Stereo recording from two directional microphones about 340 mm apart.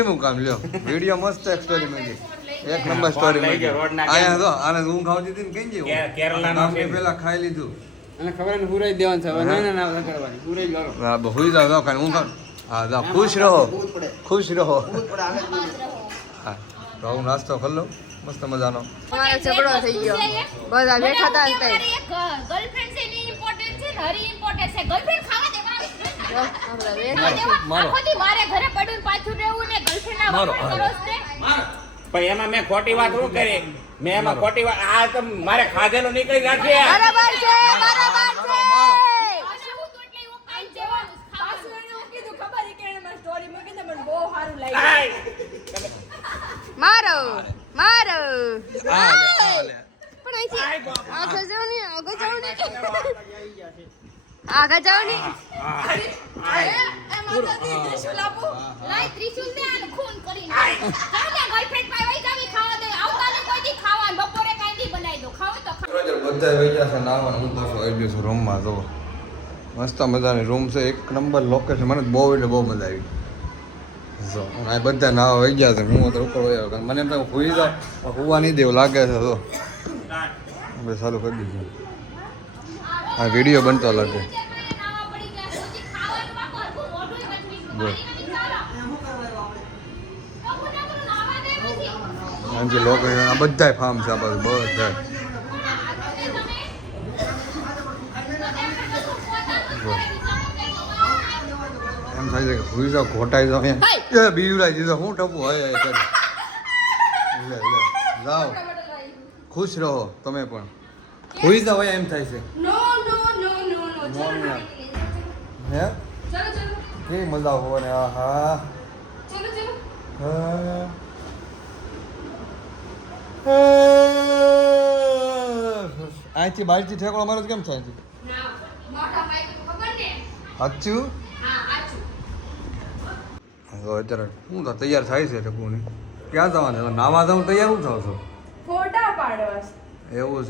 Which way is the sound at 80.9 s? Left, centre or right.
Centre.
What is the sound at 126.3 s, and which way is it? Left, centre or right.
A man's voice, left.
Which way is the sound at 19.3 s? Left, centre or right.
Centre.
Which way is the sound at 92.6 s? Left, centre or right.
Centre.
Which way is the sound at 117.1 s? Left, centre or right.
Centre.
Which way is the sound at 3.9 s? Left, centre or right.
Centre.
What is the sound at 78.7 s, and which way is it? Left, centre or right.
A man's voice, centre.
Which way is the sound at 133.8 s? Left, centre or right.
Centre.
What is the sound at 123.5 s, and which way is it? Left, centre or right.
Music, centre.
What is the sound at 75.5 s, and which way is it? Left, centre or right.
Speech, left.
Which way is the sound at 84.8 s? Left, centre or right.
Centre.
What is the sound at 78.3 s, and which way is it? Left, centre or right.
Speech, left.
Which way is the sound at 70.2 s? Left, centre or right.
Centre.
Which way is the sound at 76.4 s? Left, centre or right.
Centre.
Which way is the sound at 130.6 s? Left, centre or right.
Centre.